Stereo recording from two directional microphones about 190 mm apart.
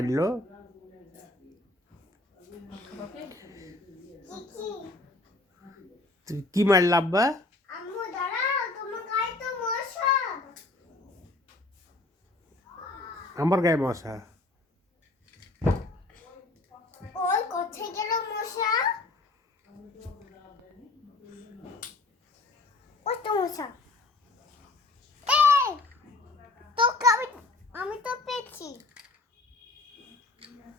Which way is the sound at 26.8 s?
20° right (ahead or behind).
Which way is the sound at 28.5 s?
15° left (ahead or behind).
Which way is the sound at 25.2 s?
10° right (ahead or behind).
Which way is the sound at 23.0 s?
30° left (ahead or behind).